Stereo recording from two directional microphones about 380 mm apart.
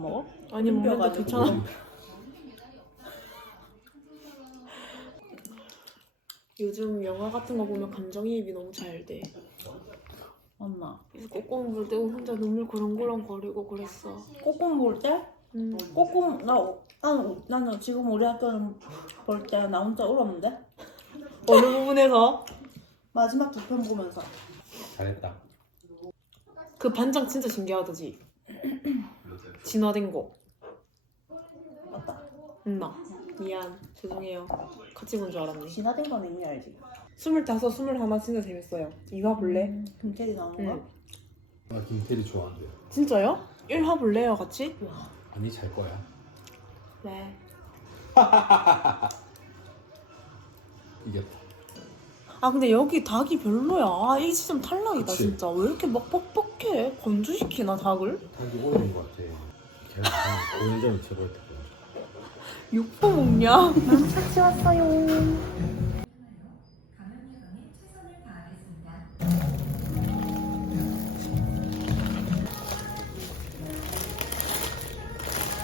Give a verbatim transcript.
먹어? 아니 먹는데 귀찮아. 요즘 영화 같은 거 보면 감정이입이 너무 잘 돼. 맞나? 그래서 꼬꼬무 볼 때 혼자 눈물 고렁고렁 거리고 그랬어. 꼬꼬무 볼 때? 응. 꼬꼬무 나 나는 나는 지금 우리 학교는 볼 때 나 혼자 울었는데. 어느 부분에서? 마지막 두 편 보면서. 잘했다. 그 반장 진짜 신기하다지. 진화된 거. 맞다. 응 나. 미안. 죄송해요. 같이 본 줄 알았네. 진화된 건 이미 알지. 스물다섯, 스물하나 진짜 재밌어요. 이화 볼래? 음, 김태리 나오는 응. 거? 나 김태리 좋아한대요. 진짜요? 일화 볼래요 같이? 아니 잘 거야. 네. 이겼다. 아 근데 여기 닭이 별로야. 아, 이 시즌 탈락이다. 그치? 진짜. 왜 이렇게 막 뻑뻑해? 건조시키나 닭을? 닭이 오래된 것 같아. 걔는 고현정이 최고였다. 육포 먹냐? 난 같이 왔어요.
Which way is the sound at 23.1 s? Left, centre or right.
Centre.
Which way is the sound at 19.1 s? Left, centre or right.
Centre.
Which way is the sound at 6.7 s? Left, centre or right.
Centre.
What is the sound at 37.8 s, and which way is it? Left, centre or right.
A woman's voice, centre.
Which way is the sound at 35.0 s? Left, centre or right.
Centre.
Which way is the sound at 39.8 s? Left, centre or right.
Centre.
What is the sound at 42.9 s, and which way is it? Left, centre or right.
Speech, centre.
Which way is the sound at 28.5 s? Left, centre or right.
Centre.